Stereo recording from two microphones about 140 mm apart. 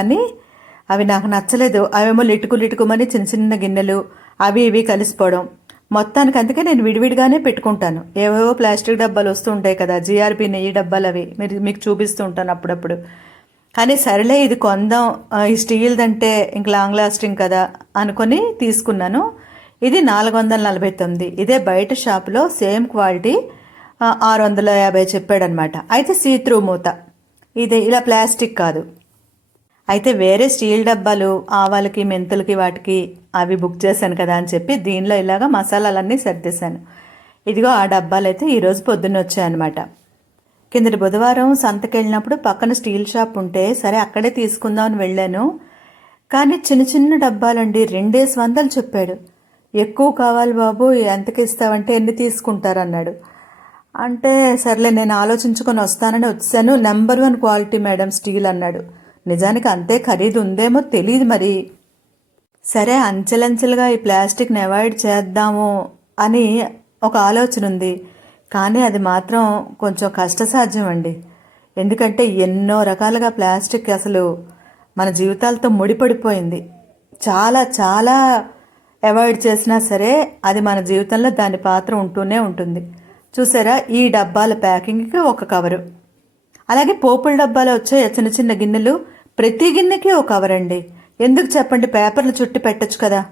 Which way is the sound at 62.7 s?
5° left (ahead or behind).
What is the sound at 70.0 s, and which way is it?
A woman's voice, 15° left (ahead or behind).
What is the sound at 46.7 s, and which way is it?
A woman's voice, 15° left (ahead or behind).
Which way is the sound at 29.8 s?
5° left (ahead or behind).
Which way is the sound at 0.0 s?
15° left (ahead or behind).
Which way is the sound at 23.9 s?
10° left (ahead or behind).